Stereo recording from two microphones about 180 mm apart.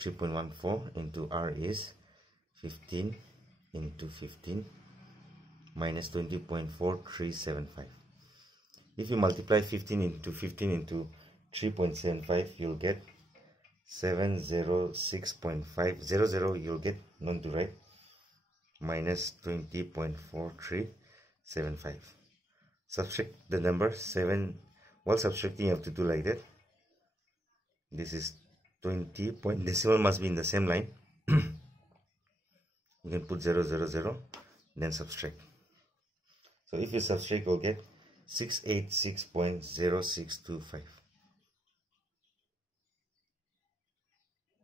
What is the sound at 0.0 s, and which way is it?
Speech, 25° right (ahead or behind).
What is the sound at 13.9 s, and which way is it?
Speech, 20° right (ahead or behind).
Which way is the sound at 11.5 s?
35° right (ahead or behind).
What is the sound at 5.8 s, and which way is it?
Speech, 25° right (ahead or behind).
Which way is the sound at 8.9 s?
25° right (ahead or behind).